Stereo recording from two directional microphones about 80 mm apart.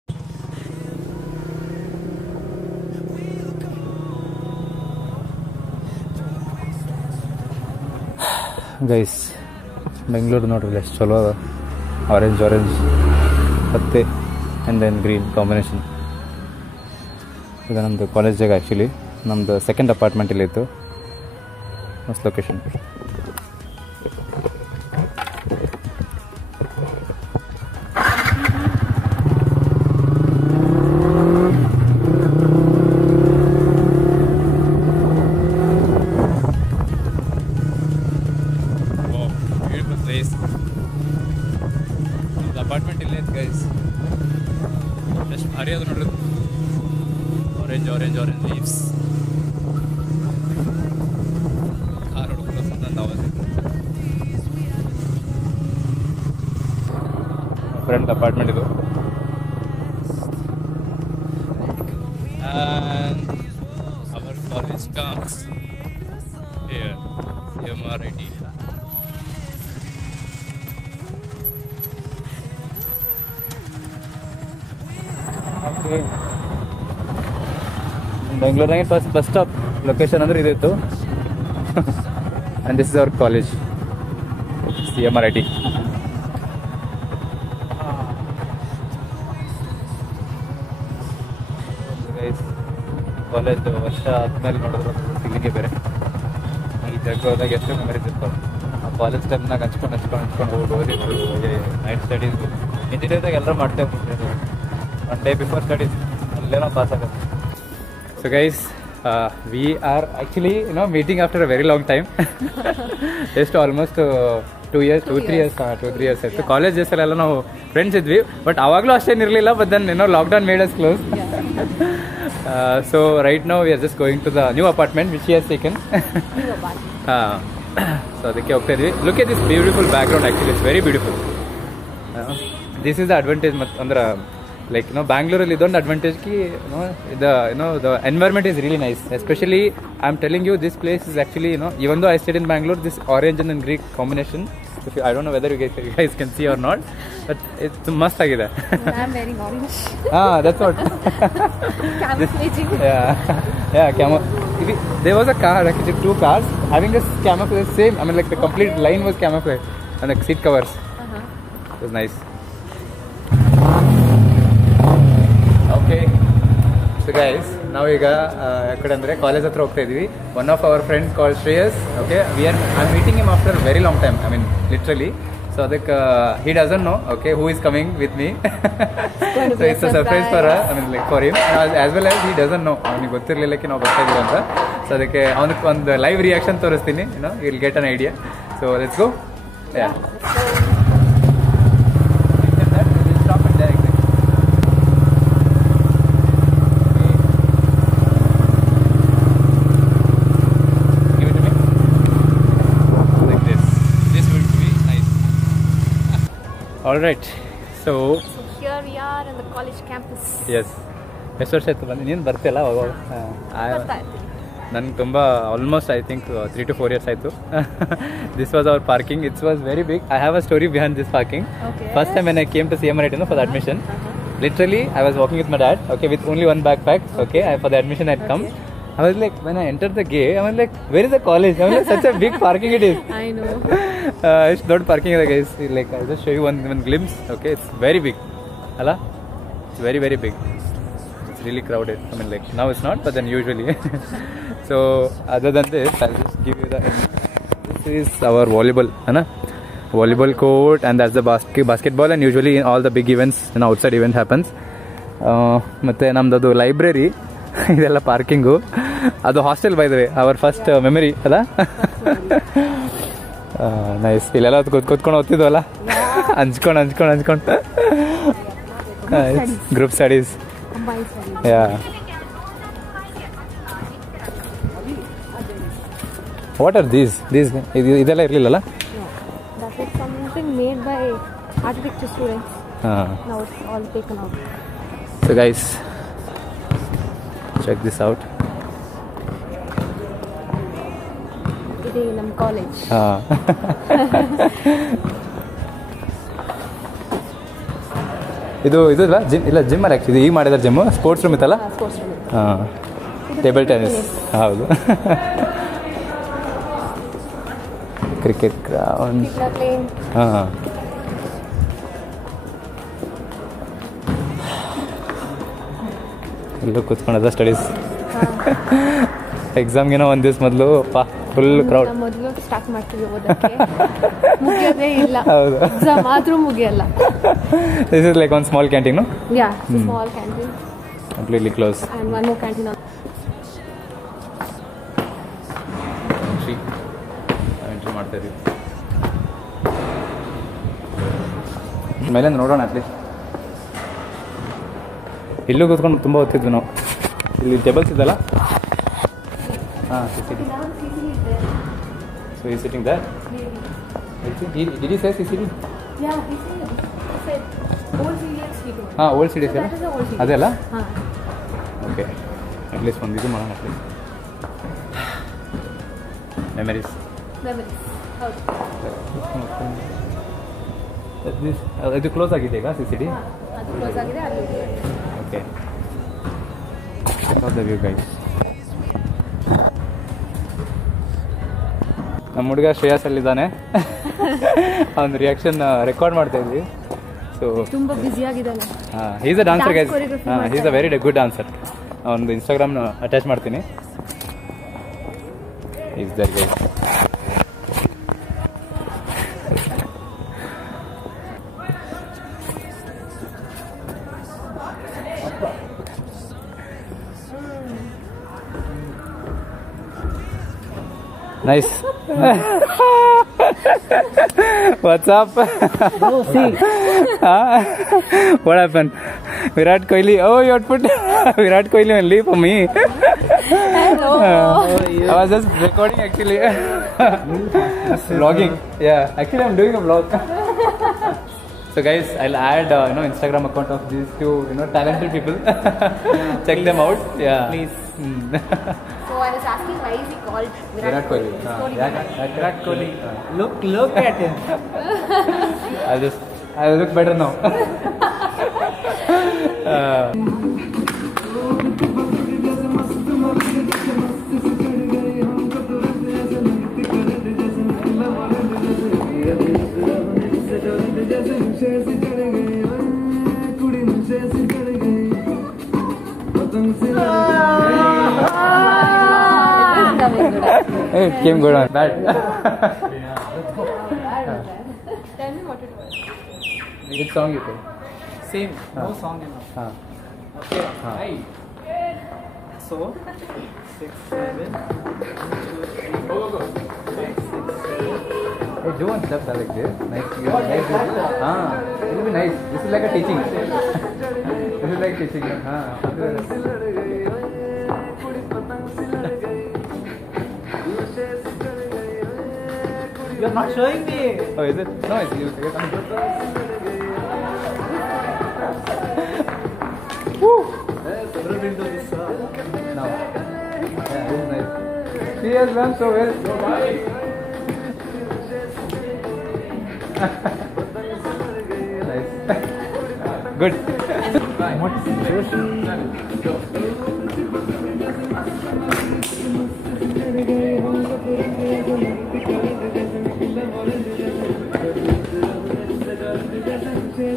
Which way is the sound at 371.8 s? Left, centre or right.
Centre.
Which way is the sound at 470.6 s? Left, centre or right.
Centre.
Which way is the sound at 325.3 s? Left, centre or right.
Left.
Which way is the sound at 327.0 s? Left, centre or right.
Left.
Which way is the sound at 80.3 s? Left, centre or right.
Left.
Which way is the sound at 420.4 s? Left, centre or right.
Centre.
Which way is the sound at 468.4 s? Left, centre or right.
Left.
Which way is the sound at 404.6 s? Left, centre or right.
Centre.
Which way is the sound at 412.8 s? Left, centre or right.
Centre.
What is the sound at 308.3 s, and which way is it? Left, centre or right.
Speech, centre.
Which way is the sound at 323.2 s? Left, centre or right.
Left.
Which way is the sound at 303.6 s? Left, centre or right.
Centre.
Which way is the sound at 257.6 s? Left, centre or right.
Right.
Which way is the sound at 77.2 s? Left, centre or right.
Centre.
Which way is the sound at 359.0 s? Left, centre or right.
Centre.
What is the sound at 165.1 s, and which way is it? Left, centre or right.
Vehicle, centre.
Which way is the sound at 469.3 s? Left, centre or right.
Left.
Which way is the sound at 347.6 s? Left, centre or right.
Centre.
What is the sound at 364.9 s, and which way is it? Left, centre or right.
Music, centre.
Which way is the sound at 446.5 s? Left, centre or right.
Centre.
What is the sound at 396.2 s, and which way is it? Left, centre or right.
Speech, centre.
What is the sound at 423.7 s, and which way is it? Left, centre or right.
Speech, left.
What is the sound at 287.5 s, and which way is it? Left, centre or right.
Speech, centre.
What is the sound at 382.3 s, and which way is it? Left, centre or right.
Speech, centre.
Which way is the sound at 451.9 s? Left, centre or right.
Centre.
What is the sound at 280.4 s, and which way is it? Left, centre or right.
A woman's voice, left.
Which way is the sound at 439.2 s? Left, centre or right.
Centre.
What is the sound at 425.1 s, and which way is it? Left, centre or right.
Speech, centre.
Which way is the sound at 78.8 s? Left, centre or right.
Centre.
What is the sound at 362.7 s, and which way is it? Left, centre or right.
Music, centre.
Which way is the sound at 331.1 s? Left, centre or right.
Centre.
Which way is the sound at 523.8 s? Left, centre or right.
Centre.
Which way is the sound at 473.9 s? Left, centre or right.
Centre.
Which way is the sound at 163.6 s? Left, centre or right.
Right.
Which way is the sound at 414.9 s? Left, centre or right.
Centre.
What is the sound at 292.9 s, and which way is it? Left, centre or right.
A woman's voice, left.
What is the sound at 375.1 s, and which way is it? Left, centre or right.
Music, centre.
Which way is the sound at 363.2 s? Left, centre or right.
Centre.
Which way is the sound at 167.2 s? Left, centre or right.
Centre.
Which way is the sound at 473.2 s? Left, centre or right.
Centre.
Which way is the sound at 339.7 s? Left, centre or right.
Centre.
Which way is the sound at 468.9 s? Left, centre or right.
Left.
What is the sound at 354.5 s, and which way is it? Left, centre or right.
Speech, centre.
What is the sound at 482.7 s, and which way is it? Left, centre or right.
Speech, centre.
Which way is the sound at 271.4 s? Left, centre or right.
Centre.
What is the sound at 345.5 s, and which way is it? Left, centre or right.
Speech, centre.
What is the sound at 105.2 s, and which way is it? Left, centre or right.
Speech, centre.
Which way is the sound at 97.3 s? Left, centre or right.
Centre.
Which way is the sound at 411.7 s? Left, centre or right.
Centre.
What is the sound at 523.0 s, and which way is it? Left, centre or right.
Music, centre.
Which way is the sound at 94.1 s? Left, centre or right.
Centre.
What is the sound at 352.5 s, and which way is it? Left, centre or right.
Speech, centre.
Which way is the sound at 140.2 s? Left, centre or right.
Centre.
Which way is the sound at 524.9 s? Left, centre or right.
Centre.